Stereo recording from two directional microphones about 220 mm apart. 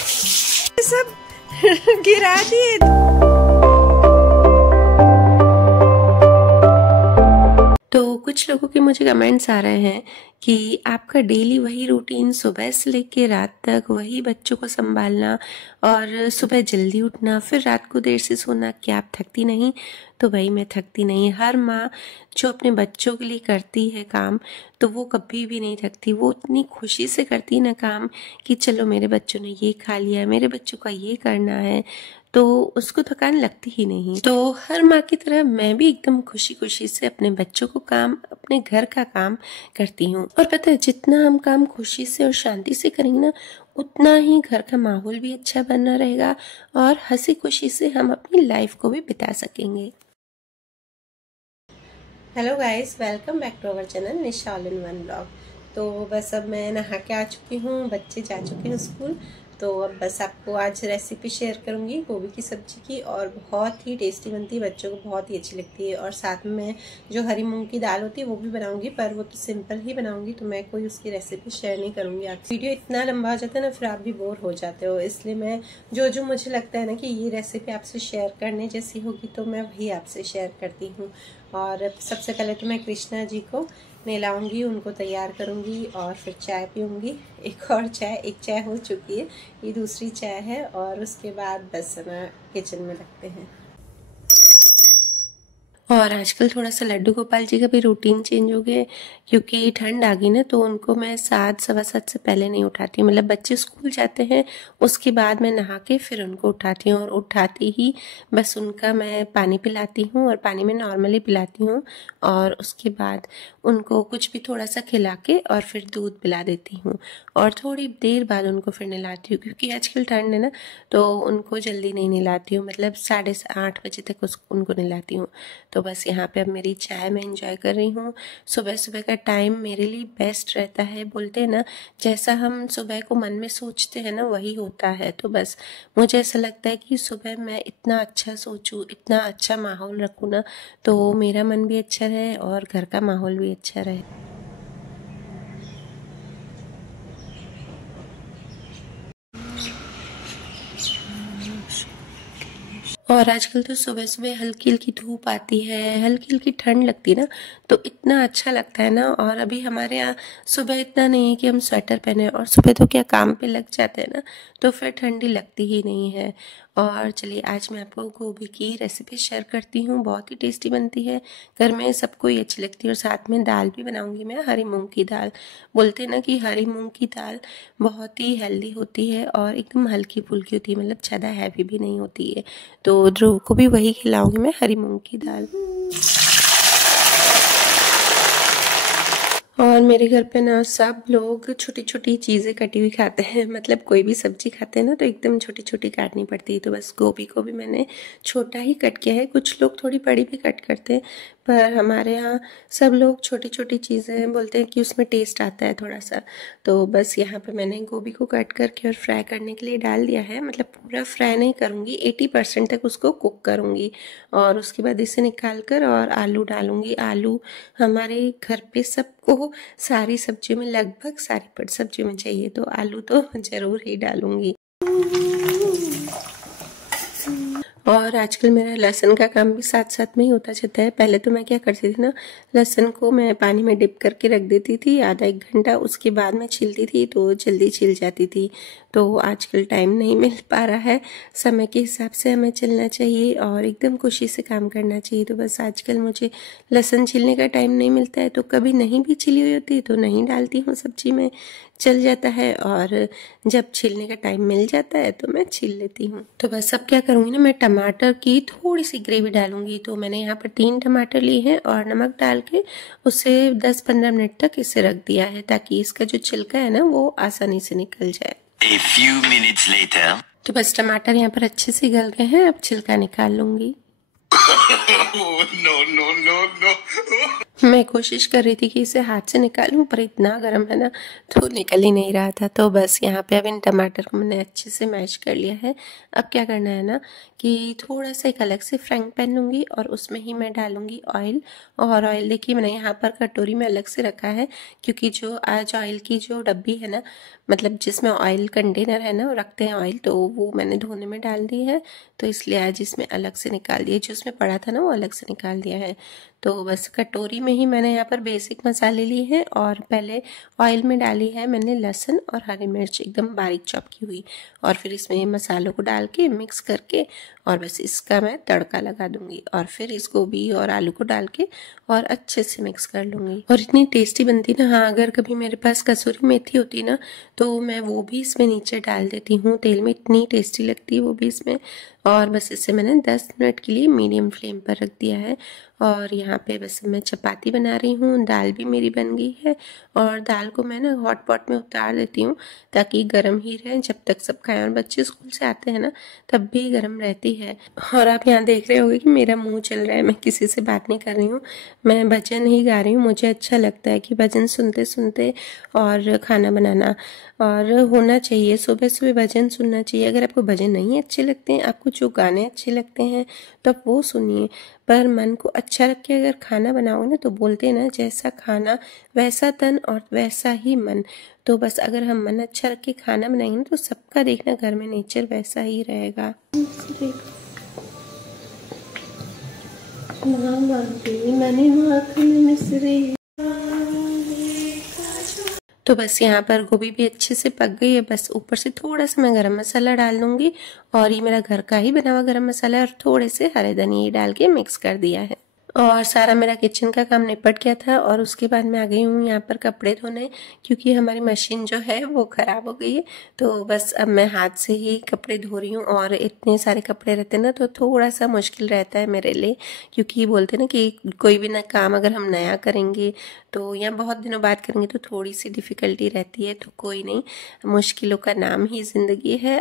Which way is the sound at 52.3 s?
Centre (ahead or behind).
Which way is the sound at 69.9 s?
Centre (ahead or behind).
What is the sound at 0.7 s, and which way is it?
Music, centre (ahead or behind).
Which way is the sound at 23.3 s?
50° left (ahead or behind).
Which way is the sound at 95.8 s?
55° left (ahead or behind).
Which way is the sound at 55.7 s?
Centre (ahead or behind).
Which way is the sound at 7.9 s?
55° left (ahead or behind).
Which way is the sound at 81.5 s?
Centre (ahead or behind).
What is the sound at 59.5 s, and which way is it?
Speech, centre (ahead or behind).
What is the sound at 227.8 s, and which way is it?
Speech, 50° left (ahead or behind).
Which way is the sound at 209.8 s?
50° left (ahead or behind).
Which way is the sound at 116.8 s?
50° left (ahead or behind).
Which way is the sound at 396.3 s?
50° left (ahead or behind).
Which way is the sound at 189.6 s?
50° left (ahead or behind).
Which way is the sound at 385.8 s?
50° left (ahead or behind).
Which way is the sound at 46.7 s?
50° left (ahead or behind).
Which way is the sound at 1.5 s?
5° right (ahead or behind).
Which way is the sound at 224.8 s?
Centre (ahead or behind).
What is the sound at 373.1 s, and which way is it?
A woman's voice, 50° left (ahead or behind).